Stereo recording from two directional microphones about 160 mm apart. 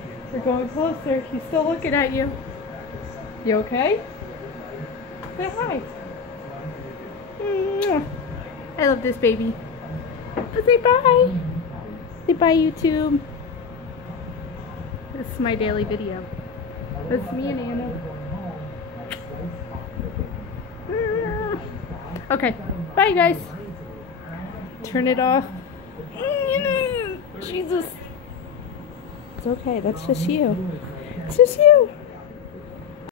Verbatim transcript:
We're going closer. He's still looking at you. You okay? Say hi. I love this baby. Let's say bye. Say bye, YouTube. This is my daily video. That's me and Anna. Okay, bye guys. Turn it off. Jesus. It's okay, that's just you. It's just you.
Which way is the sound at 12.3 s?
25° left (ahead or behind).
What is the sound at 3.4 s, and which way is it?
A woman's voice, 20° left (ahead or behind).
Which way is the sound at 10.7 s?
30° left (ahead or behind).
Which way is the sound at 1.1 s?
10° left (ahead or behind).